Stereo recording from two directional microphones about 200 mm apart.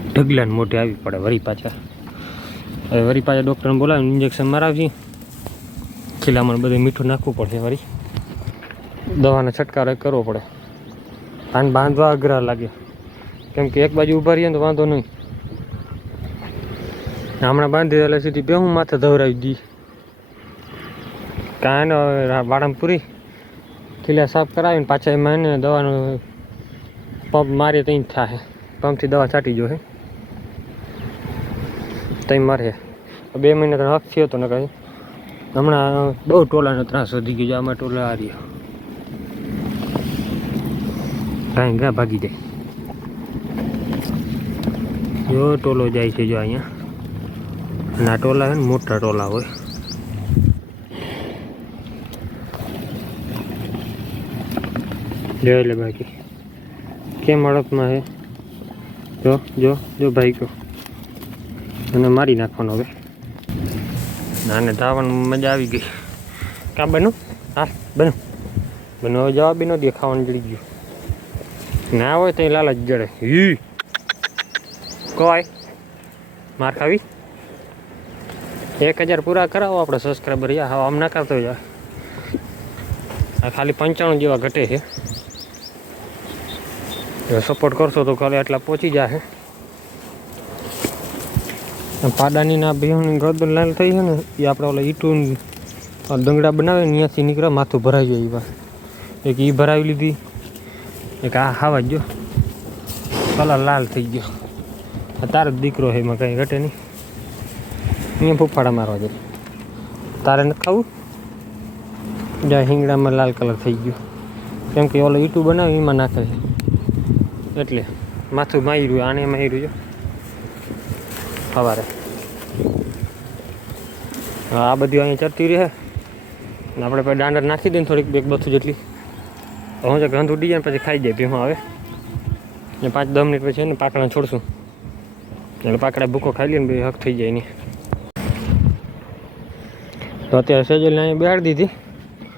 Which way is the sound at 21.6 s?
10° left (ahead or behind).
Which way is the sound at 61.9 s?
10° left (ahead or behind).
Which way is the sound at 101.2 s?
15° left (ahead or behind).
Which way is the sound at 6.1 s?
25° left (ahead or behind).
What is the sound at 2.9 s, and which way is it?
Speech, 25° left (ahead or behind).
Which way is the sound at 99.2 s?
5° left (ahead or behind).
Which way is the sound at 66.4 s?
10° left (ahead or behind).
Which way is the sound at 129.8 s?
10° left (ahead or behind).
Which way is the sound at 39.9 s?
5° left (ahead or behind).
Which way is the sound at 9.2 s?
15° left (ahead or behind).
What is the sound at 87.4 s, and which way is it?
Speech, 10° left (ahead or behind).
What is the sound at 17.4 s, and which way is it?
Speech, 15° left (ahead or behind).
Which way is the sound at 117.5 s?
20° left (ahead or behind).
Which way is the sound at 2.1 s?
30° left (ahead or behind).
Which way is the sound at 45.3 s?
10° left (ahead or behind).